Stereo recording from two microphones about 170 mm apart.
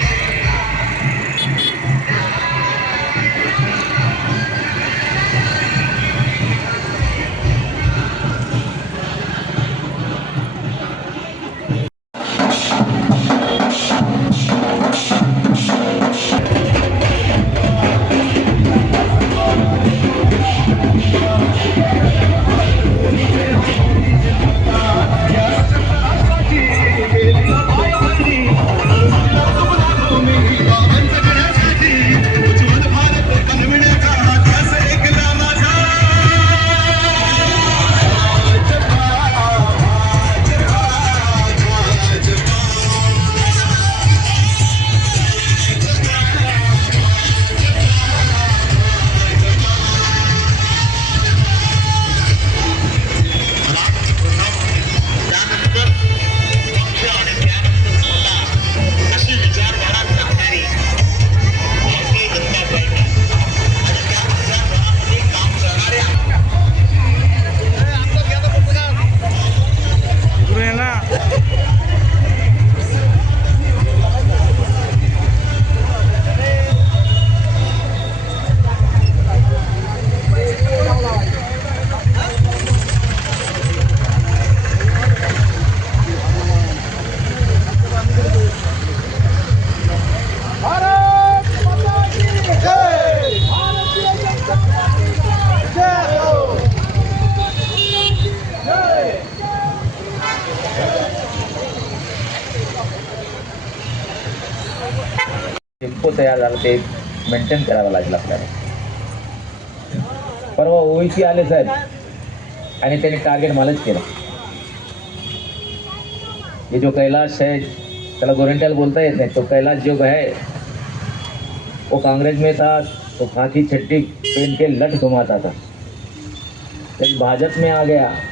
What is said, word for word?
तयार झालं ते मेंटेन करावं लागलं आपल्याला. परवा ओवीसी आले साहेब आणि त्यांनी टार्गेट मलाच केला. ये जो कैलाश है, त्याला गोरेंट्याला बोलता येत नाही, तो कैलाश जो है वो कांग्रेस में था, तो खाकी छट्टी पहन के लट घुमाता था, फिर भाजपा में आ गया.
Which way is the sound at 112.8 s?
60° left (ahead or behind).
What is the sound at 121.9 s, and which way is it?
A man's voice, 55° left (ahead or behind).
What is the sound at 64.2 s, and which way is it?
Vehicle, 45° right (ahead or behind).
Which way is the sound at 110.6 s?
65° left (ahead or behind).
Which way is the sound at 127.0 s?
50° left (ahead or behind).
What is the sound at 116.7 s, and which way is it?
A man's voice, 55° left (ahead or behind).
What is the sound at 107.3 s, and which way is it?
Speech, 65° left (ahead or behind).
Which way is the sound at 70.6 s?
10° left (ahead or behind).